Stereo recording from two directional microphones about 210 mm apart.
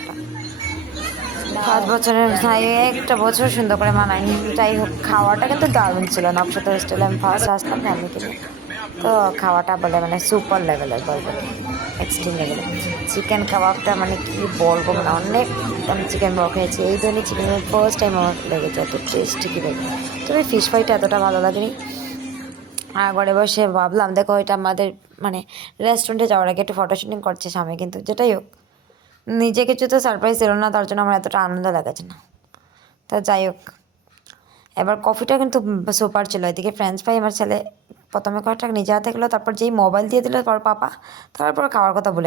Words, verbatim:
পাঁচ বছরের ভাই একটা বছর সুন্দর করে মানায়নি। যাই হোক, খাওয়াটা কিন্তু দারুণ ছিল। নকশাত হোস্টেলে আমি ফার্স্ট আসলাম ফ্যামিলিকে নিয়ে, তো খাওয়াটা বলে মানে সুপার লেভেলের, বলবো এক্সট্রিম লেভেলের। চিকেন কাবাবটা মানে কি বলবো, মানে অনেক আমি চিকেন বড় খেয়েছি এই ধরনের চিকেন ফার্স্ট টাইম আমার লেগেছে, এত টেস্টি কী বলবো। তবে ফিশ ফ্রাইটা এতটা ভালো লাগেনি। আর ঘরে বসে ভাবলাম দেখো এটা আমাদের মানে রেস্টুরেন্টে যাওয়ার আগে একটু ফটো শুটিং করছে সামনে, কিন্তু যেটাই হোক নিজে কিছু তো সারপ্রাইজ ছিল না, তার জন্য আমার এতটা আনন্দ লাগাচ্ছে না। তো যাই হোক, এবার কফিটা কিন্তু সুপার ছিল। এদিকে ফ্রেঞ্চ ফ্রাই আমার ছেলে প্রথমে কয়েকটা নিজে হাতে খেলো, তারপর যেই মোবাইল দিয়ে দিল তারপর পাপা, তারপর খাওয়ার কথা বলে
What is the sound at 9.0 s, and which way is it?
Speech, 25° right (ahead or behind).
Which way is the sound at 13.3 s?
15° right (ahead or behind).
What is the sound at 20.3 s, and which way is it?
Speech, 20° right (ahead or behind).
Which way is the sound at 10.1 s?
15° right (ahead or behind).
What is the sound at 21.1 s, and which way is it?
A woman's voice, 20° right (ahead or behind).